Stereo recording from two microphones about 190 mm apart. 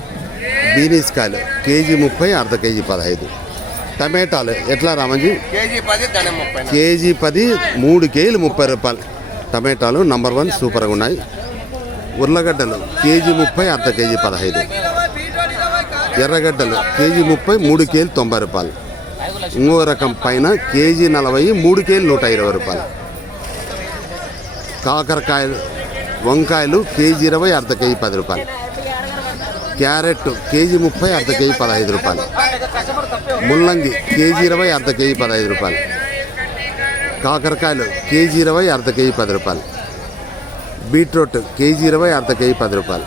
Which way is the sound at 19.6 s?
20° left (ahead or behind).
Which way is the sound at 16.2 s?
20° left (ahead or behind).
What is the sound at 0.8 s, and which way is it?
Speech, 15° left (ahead or behind).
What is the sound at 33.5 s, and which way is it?
Speech, 15° left (ahead or behind).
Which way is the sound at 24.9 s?
20° left (ahead or behind).